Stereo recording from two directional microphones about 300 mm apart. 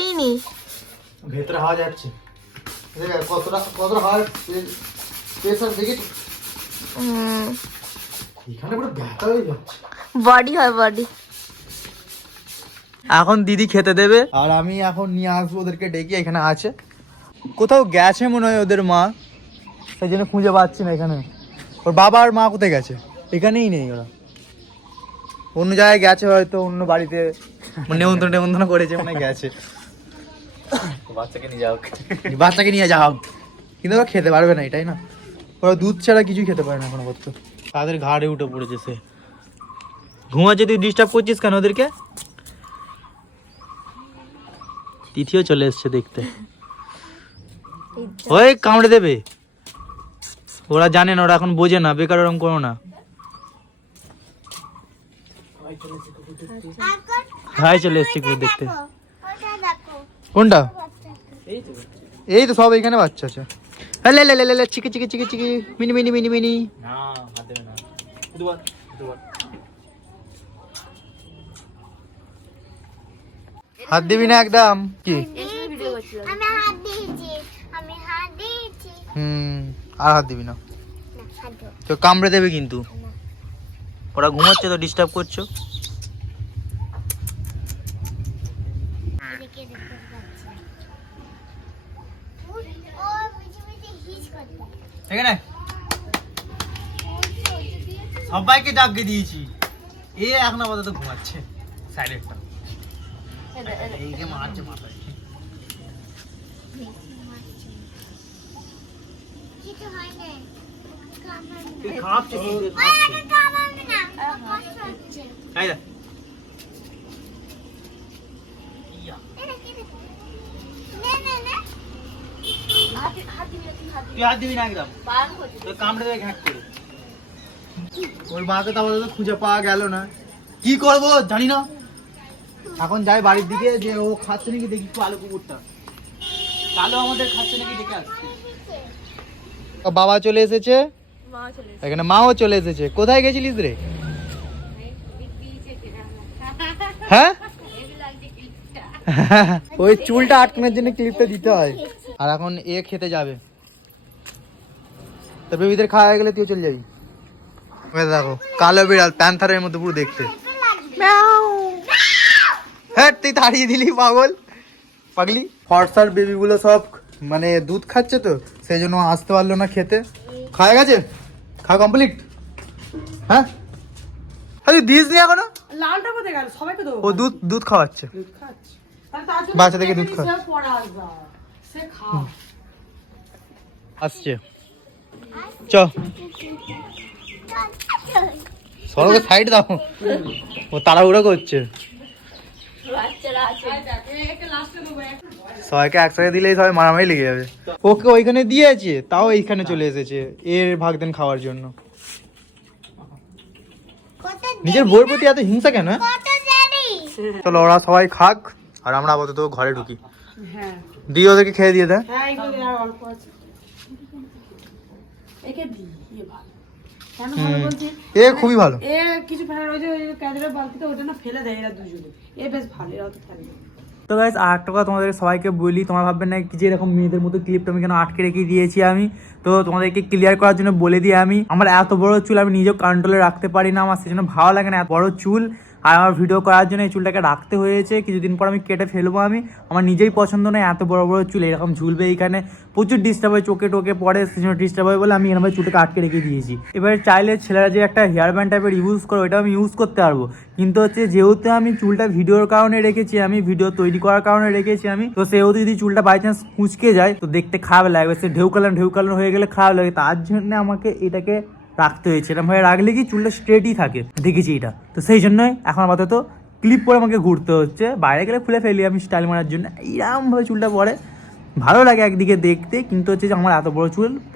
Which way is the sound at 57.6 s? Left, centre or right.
Centre.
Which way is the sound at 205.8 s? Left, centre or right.
Centre.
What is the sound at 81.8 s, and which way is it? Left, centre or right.
A man's voice, centre.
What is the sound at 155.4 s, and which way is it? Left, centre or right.
A man's voice, centre.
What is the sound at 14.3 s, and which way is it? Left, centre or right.
Speech, right.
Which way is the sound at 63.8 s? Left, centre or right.
Centre.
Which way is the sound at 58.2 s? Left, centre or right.
Centre.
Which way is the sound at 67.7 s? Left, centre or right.
Centre.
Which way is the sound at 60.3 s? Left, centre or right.
Centre.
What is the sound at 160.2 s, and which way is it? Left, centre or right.
Children playing, centre.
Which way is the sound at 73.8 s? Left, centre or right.
Centre.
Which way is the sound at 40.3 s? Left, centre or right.
Centre.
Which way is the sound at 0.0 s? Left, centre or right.
Centre.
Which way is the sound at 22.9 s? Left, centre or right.
Centre.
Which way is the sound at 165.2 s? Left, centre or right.
Centre.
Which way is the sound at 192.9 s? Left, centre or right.
Centre.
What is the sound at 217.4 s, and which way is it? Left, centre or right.
Speech, centre.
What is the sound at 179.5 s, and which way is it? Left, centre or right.
Speech, centre.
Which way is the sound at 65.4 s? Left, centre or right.
Centre.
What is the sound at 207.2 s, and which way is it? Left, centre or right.
Speech, centre.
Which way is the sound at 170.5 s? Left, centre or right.
Centre.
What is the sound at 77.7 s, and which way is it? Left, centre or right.
Child singing, centre.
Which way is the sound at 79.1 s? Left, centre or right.
Centre.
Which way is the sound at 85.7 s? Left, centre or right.
Centre.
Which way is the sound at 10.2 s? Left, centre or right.
Centre.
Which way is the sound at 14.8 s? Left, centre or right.
Centre.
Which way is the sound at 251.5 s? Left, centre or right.
Centre.